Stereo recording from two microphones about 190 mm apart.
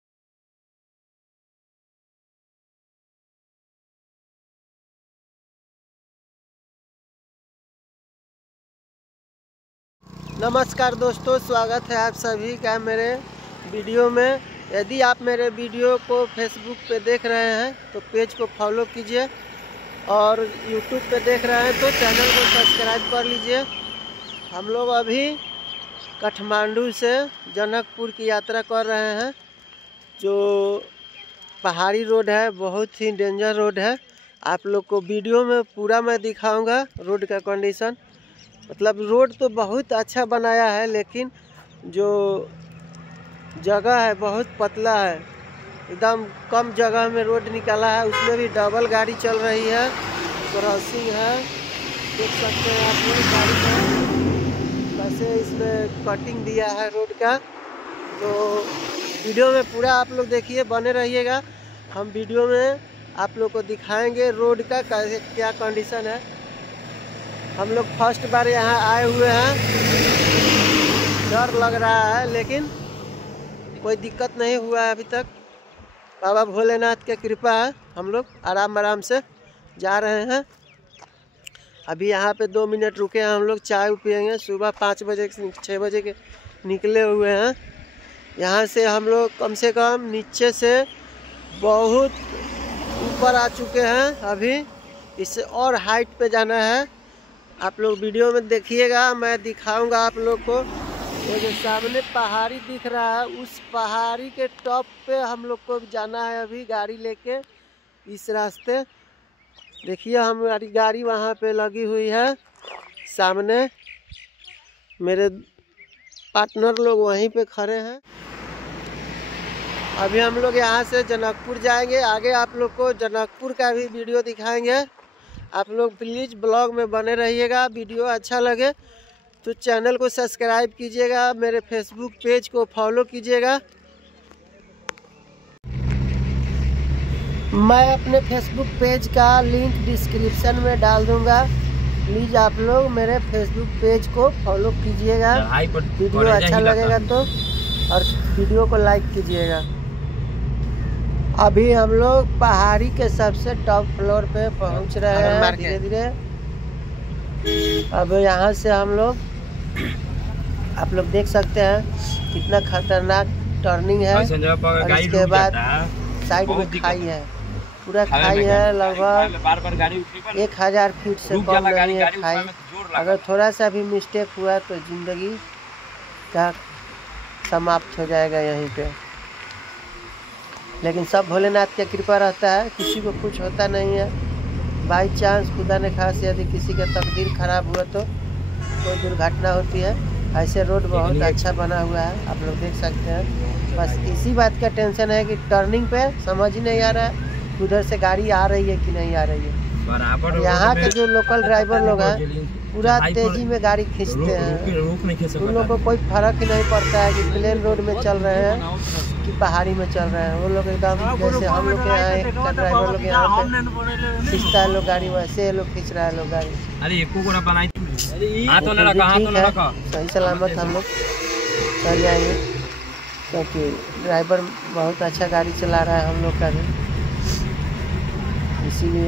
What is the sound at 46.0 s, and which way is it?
Speech, 5° right (ahead or behind).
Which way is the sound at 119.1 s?
60° right (ahead or behind).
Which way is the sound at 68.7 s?
5° right (ahead or behind).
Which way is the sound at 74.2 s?
Centre (ahead or behind).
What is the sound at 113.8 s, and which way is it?
Chirp, 70° right (ahead or behind).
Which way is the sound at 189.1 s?
5° left (ahead or behind).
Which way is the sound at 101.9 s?
40° right (ahead or behind).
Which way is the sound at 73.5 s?
50° left (ahead or behind).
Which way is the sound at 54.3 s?
45° left (ahead or behind).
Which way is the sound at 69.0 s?
65° right (ahead or behind).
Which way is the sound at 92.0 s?
35° left (ahead or behind).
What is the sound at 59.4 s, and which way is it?
Speech, centre (ahead or behind).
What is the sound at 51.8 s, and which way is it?
Speech, 45° right (ahead or behind).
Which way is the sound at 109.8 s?
10° left (ahead or behind).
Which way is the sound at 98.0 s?
10° right (ahead or behind).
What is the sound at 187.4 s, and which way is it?
Speech, 5° left (ahead or behind).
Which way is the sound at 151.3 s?
15° right (ahead or behind).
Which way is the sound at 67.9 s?
10° right (ahead or behind).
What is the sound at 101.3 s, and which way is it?
Speech, 55° right (ahead or behind).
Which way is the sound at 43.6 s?
10° right (ahead or behind).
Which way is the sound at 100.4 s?
35° left (ahead or behind).